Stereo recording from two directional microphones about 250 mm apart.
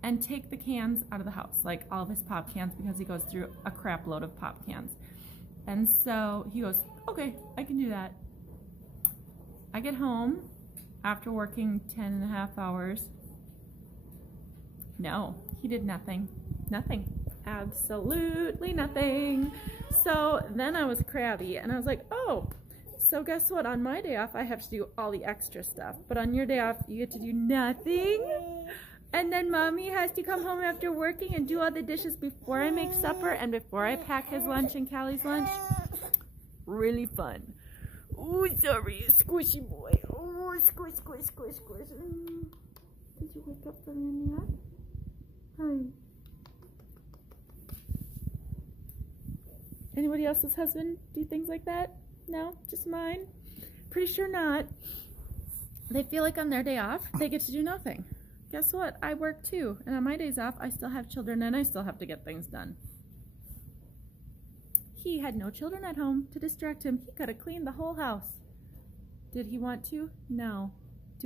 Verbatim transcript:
and take the cans out of the house, like all of his pop cans, because he goes through a crap load of pop cans. And so he goes, okay, I can do that. I get home after working ten and a half hours. No, he did nothing. Nothing. Absolutely nothing. So then I was crabby and I was like, oh, so guess what? On my day off, I have to do all the extra stuff. But on your day off, you get to do nothing. And then mommy has to come home after working and do all the dishes before I make supper and before I pack his lunch and Callie's lunch. Really fun. Oh, sorry, squishy boy. Oh, squish, squish, squish, squish. Mm. Did you wake up from your nap? Hi. Anybody else's husband do things like that? No? Just mine? Pretty sure not. They feel like on their day off, they get to do nothing. Guess what? I work too. And on my days off, I still have children and I still have to get things done. He had no children at home to distract him. He could have cleaned the whole house. Did he want to? No.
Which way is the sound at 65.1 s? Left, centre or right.
Centre.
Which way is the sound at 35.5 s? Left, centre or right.
Right.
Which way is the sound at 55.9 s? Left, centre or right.
Centre.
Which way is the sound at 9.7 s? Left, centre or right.
Centre.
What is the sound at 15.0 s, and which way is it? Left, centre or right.
A woman's voice, centre.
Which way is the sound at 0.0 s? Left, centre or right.
Centre.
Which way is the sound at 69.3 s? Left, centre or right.
Centre.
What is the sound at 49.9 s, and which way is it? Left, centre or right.
A woman's voice, centre.